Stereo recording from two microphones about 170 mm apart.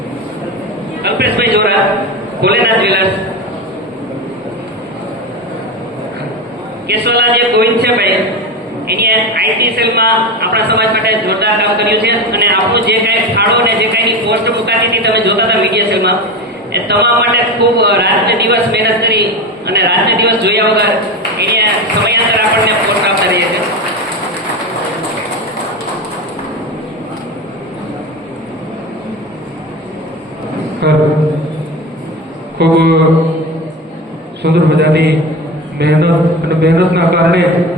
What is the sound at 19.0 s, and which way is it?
A man's voice, 75° right (ahead or behind).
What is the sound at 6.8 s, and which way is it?
A man's voice, 75° right (ahead or behind).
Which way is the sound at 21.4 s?
75° right (ahead or behind).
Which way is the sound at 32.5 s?
75° right (ahead or behind).